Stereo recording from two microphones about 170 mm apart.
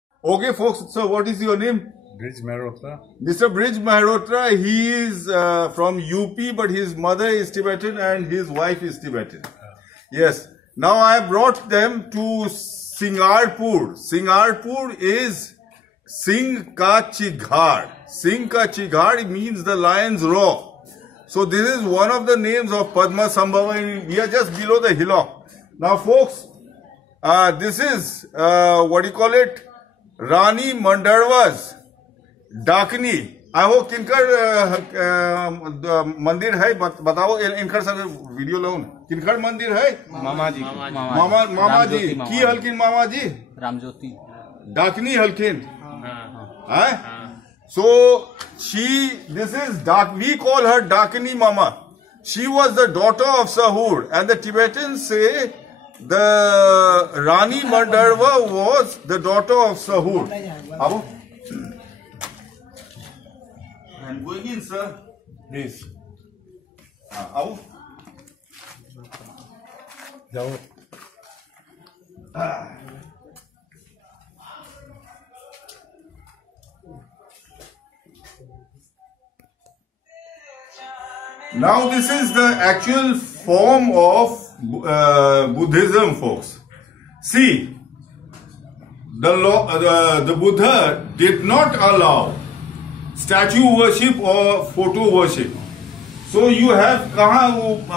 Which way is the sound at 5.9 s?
20° right (ahead or behind).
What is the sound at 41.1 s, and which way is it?
A man's voice, 65° right (ahead or behind).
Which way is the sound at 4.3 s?
10° right (ahead or behind).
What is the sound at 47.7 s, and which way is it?
A man's voice, 15° right (ahead or behind).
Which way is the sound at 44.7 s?
65° right (ahead or behind).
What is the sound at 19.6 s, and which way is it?
A man's voice, 5° right (ahead or behind).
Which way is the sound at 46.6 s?
65° right (ahead or behind).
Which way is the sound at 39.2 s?
65° right (ahead or behind).